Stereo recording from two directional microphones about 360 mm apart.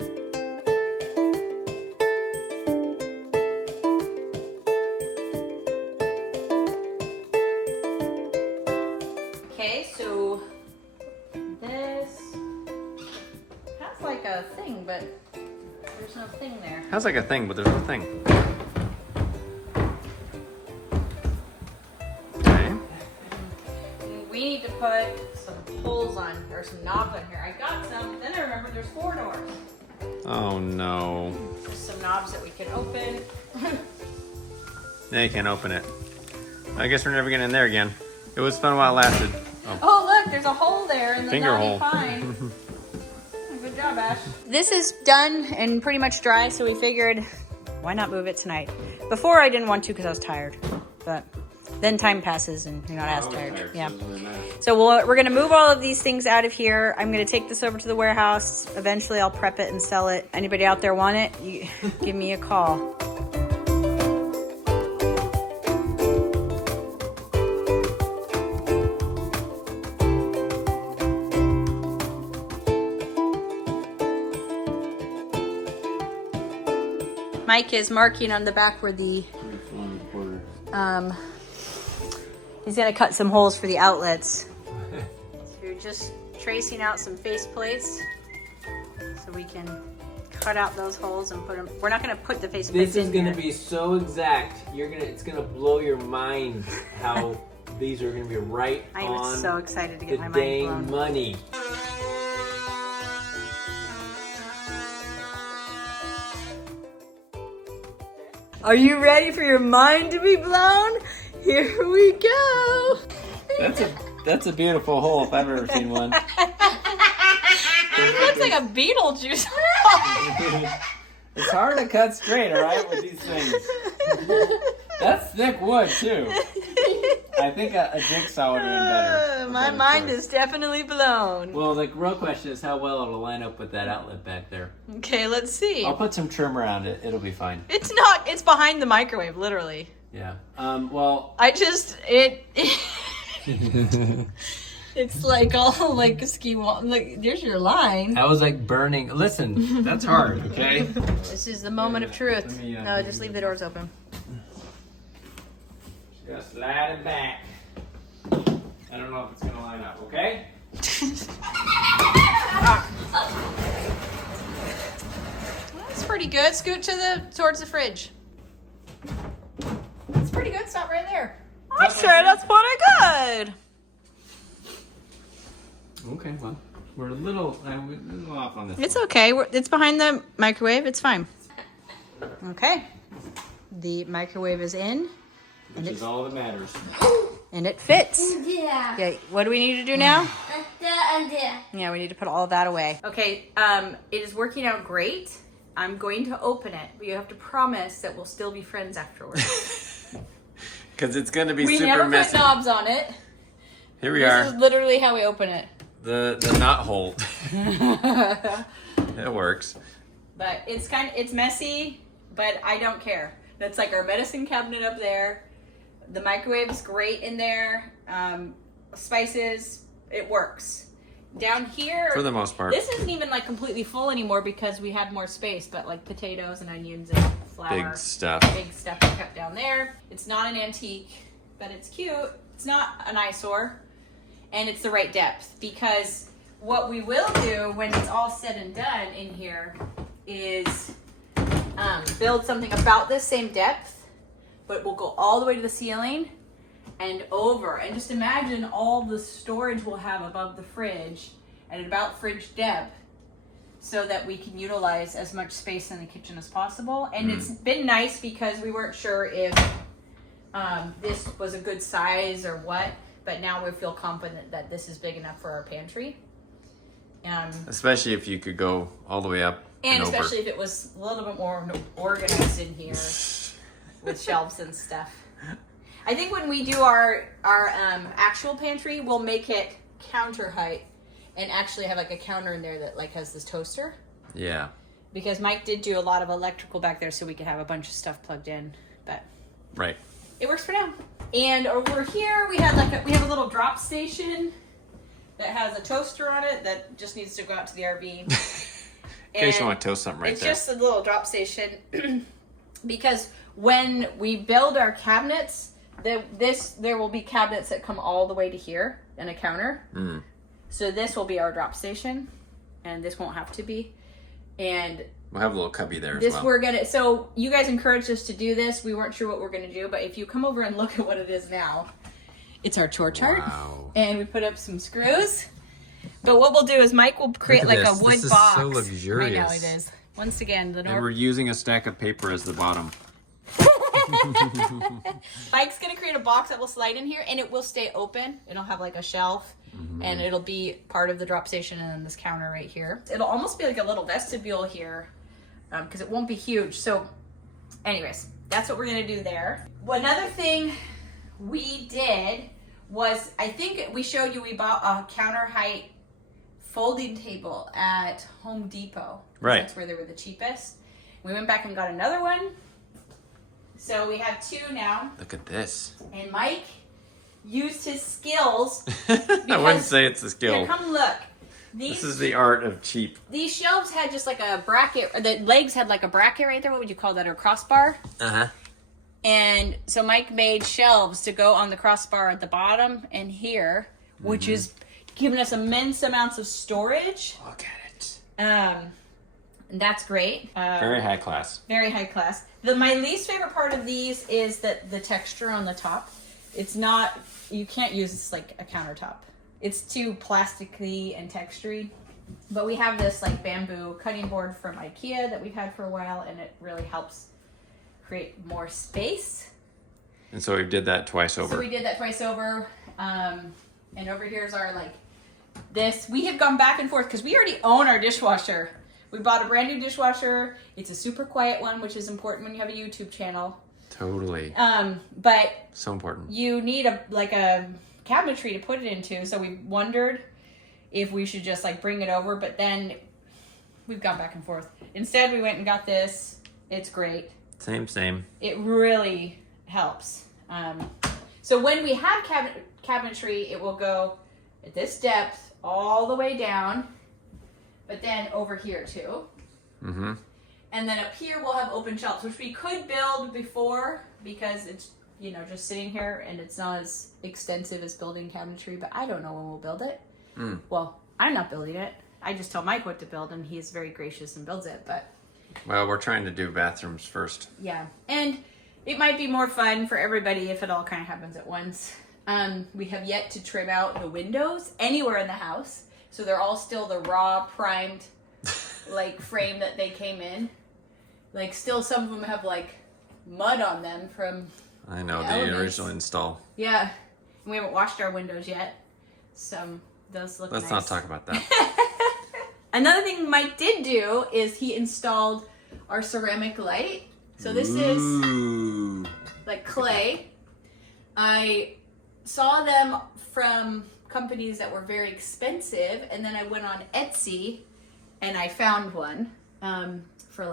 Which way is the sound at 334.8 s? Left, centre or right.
Centre.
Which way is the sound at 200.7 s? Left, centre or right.
Centre.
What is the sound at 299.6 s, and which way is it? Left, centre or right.
Speech, centre.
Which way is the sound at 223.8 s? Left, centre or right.
Centre.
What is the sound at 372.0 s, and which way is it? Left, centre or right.
Speech, centre.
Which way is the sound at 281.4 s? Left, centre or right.
Centre.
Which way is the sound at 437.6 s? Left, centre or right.
Centre.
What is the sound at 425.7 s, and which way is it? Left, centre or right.
Speech, centre.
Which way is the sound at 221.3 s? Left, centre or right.
Centre.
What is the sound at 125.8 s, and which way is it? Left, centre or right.
Speech, centre.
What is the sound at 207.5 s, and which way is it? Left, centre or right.
A woman's voice, right.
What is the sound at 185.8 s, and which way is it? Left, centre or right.
A woman's voice, centre.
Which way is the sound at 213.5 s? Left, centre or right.
Right.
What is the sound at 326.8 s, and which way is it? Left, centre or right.
Speech, right.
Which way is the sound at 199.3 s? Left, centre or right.
Centre.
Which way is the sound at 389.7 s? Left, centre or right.
Centre.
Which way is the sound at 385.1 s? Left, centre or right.
Centre.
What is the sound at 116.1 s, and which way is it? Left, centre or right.
Snicker, centre.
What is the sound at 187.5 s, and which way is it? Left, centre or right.
Speech, centre.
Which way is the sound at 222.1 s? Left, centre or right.
Centre.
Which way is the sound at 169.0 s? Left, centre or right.
Centre.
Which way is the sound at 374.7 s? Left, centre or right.
Centre.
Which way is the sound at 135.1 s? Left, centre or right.
Centre.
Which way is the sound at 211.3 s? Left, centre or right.
Centre.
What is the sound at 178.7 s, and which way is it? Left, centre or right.
A woman's voice, centre.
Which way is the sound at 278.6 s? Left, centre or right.
Centre.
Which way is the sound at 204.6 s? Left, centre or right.
Centre.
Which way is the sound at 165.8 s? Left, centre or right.
Centre.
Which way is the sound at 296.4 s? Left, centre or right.
Centre.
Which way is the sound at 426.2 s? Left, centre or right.
Centre.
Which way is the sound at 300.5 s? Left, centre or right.
Right.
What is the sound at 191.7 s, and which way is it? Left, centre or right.
Speech, centre.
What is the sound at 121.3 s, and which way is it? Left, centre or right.
Speech, centre.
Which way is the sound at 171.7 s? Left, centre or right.
Centre.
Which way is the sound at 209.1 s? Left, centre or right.
Centre.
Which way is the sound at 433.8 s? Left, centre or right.
Right.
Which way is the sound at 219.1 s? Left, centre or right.
Right.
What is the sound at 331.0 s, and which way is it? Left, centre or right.
A woman's voice, centre.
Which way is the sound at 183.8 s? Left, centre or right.
Centre.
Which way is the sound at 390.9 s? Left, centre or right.
Centre.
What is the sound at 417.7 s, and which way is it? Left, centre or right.
A woman's voice, centre.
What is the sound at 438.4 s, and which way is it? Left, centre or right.
A woman's voice, right.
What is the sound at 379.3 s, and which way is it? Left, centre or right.
Speech, right.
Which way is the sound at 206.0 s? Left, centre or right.
Centre.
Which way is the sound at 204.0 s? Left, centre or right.
Centre.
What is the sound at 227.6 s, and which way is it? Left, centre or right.
Speech, centre.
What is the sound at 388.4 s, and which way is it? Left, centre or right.
Speech, centre.